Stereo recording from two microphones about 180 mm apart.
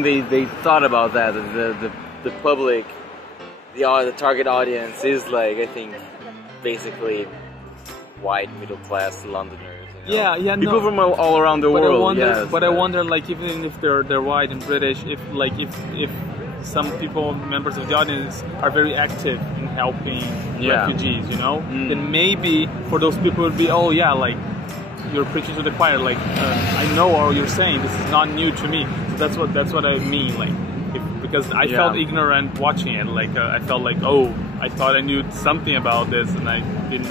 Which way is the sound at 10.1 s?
25° right (ahead or behind).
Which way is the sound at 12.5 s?
25° right (ahead or behind).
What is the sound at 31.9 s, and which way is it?
Speech, 25° right (ahead or behind).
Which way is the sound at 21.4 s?
25° right (ahead or behind).